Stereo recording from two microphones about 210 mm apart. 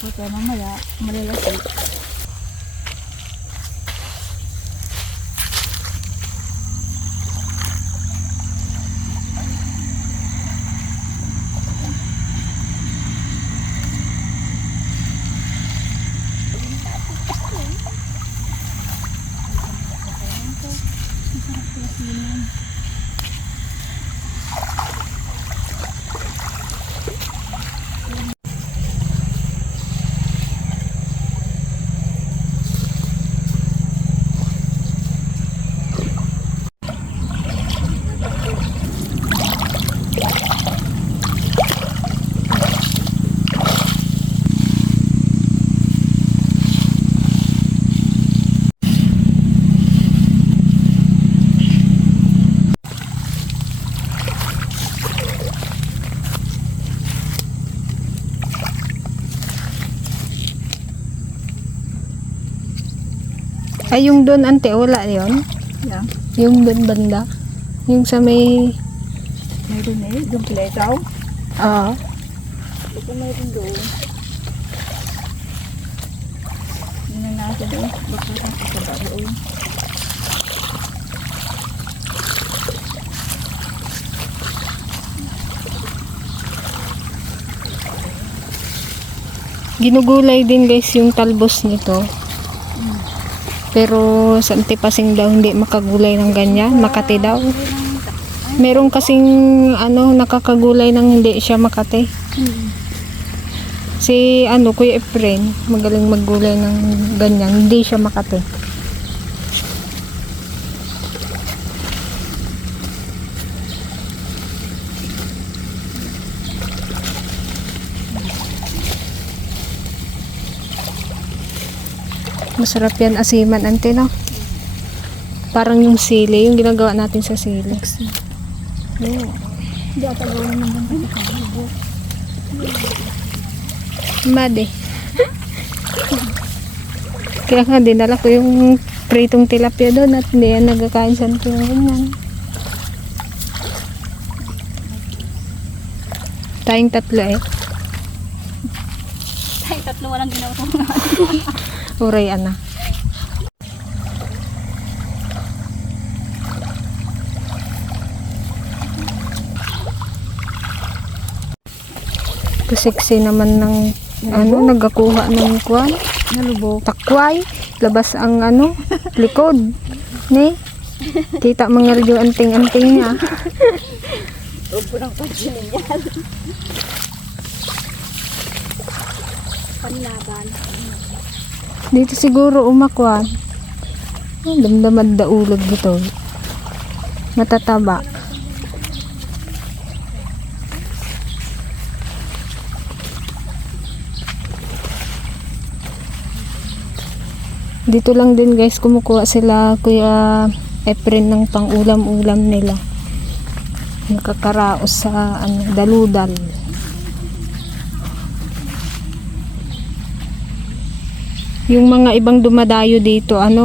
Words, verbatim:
Baka mamaya malalaki. Ay, yung doon, ante, wala yun? Yeah. Yung doon banda? Yung sa may... Mayroon eh, doon pala itaw? Oo. Baka mayroon doon. Yun na nasa doon. Baka nakasaba doon. Ginugulay din guys yung talbos nito. Pero sa Antipasing daw hindi makagulay ng ganyan, Makati daw. Meron kasing ano nakakagulay ng hindi siya Makati. Si ano Kuya Efren, magaling maggulay ng ganyan, hindi siya Makati. Masarap yan asiman, ante, no? Parang yung sili, yung ginagawa natin sa sili. Hindi ata gawin naman ito. Made. Kaya nga dinala ko yung pritong tilapia doon at hindi yan nagkakain sa ito ng ganyan. Tayong tatlo eh. Tayong tatlo walang ginawa ko nga. Uray ana. Kasiksi naman ng ano nagakuha ng kuwan. Nalubog. Takway. Labas ang ano likod. Ni. Kita mga radyo anting-anting niya. Upo ng pagsin niya. Panilaban. Dito siguro umakwan. Oh, damdamad daulog dito. Matataba. Dito lang din guys kumukuha sila Kuya Efren ng pang-ulam-ulam nila. Nakakaraos sa ano, daludal. Yung mga ibang dumadayo dito, ano,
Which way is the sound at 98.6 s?
10° right (ahead or behind).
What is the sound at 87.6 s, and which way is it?
Boat, 40° left (ahead or behind).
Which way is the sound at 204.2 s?
10° left (ahead or behind).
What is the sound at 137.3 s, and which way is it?
Speech, 5° left (ahead or behind).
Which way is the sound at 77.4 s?
25° left (ahead or behind).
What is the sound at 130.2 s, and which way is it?
Speech, 20° left (ahead or behind).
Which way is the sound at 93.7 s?
10° right (ahead or behind).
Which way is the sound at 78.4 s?
35° left (ahead or behind).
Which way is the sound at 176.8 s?
Centre (ahead or behind).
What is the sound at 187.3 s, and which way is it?
Speech, 10° left (ahead or behind).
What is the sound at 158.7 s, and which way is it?
Pour, 10° left (ahead or behind).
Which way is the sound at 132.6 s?
35° left (ahead or behind).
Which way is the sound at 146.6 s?
Centre (ahead or behind).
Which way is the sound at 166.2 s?
10° left (ahead or behind).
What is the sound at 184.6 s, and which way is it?
Speech, 15° left (ahead or behind).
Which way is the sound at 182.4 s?
15° left (ahead or behind).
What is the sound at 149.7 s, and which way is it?
Speech, 5° left (ahead or behind).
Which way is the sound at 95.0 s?
10° right (ahead or behind).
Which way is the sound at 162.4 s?
5° left (ahead or behind).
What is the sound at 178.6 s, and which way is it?
Boat, 10° left (ahead or behind).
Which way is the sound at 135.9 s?
20° left (ahead or behind).